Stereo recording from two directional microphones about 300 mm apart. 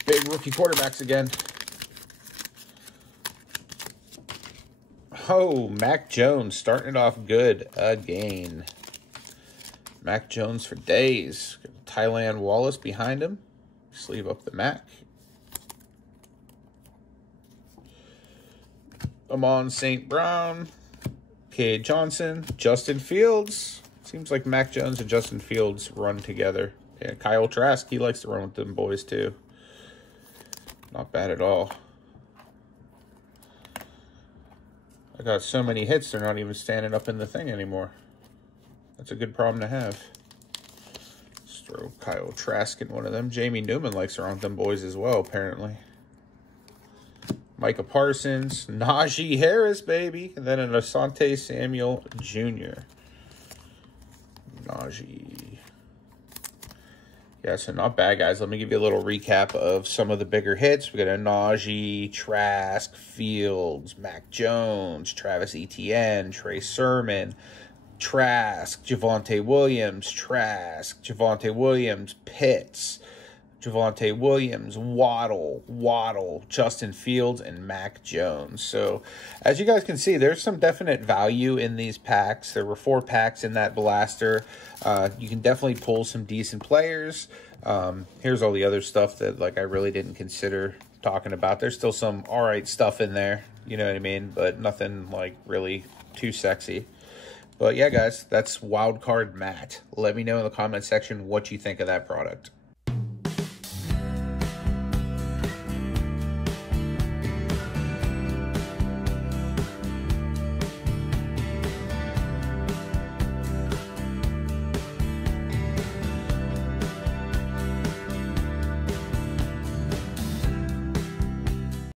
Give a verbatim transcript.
Big rookie quarterbacks again. Oh, Mac Jones starting it off good again. Mac Jones for days. Tylan Wallace behind him. Sleeve up the Mac. Amon Saint Brown. Cade Johnson. Justin Fields. Seems like Mac Jones and Justin Fields run together. And Kyle Trask, he likes to run with them boys too. Not bad at all. I got so many hits, they're not even standing up in the thing anymore. That's a good problem to have. Let's throw Kyle Trask in one of them. Jamie Newman likes to run with them boys as well, apparently. Micah Parsons. Najee Harris, baby. And then an Asante Samuel Junior Najee. Yeah, so not bad, guys. Let me give you a little recap of some of the bigger hits. We got a Najee, Trask, Fields, Mac Jones, Travis Etienne, Trey Sermon, Trask, Javonte Williams, Trask, Javonte Williams, Pitts, Javonte Williams, Waddle, Waddle, Justin Fields, and Mac Jones. So, as you guys can see, there's some definite value in these packs. There were four packs in that blaster. Uh, you can definitely pull some decent players. Um, here's all the other stuff that like I really didn't consider talking about. There's still some all right stuff in there, you know what I mean? But nothing like really too sexy. But yeah, guys, that's Wildcard Matt. Let me know in the comment section what you think of that product.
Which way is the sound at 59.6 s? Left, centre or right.
Right.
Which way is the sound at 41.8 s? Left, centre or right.
Centre.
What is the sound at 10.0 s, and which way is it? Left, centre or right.
Speech, centre.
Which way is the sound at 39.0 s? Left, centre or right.
Centre.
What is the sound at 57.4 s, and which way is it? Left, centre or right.
Speech, centre.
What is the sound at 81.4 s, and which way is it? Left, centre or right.
Speech, centre.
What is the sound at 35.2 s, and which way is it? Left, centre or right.
Speech, centre.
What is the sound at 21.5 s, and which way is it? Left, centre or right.
Speech, centre.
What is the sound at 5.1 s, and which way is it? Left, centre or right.
Speech, centre.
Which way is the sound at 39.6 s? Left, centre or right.
Centre.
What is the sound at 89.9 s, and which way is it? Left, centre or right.
Speech, centre.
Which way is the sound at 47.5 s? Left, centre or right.
Centre.